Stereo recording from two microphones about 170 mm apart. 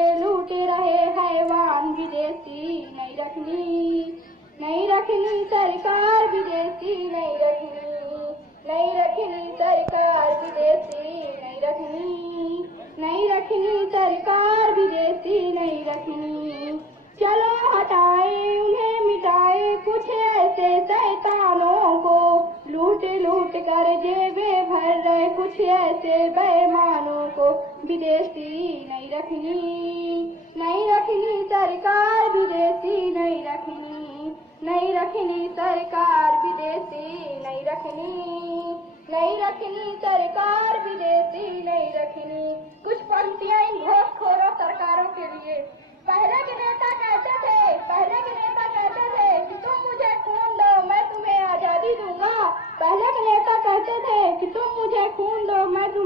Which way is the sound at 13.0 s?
35° right (ahead or behind).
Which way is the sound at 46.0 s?
60° right (ahead or behind).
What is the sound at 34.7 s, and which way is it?
Child singing, 5° right (ahead or behind).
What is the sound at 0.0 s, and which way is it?
Child singing, 20° right (ahead or behind).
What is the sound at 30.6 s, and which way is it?
Child singing, 20° right (ahead or behind).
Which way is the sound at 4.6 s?
35° right (ahead or behind).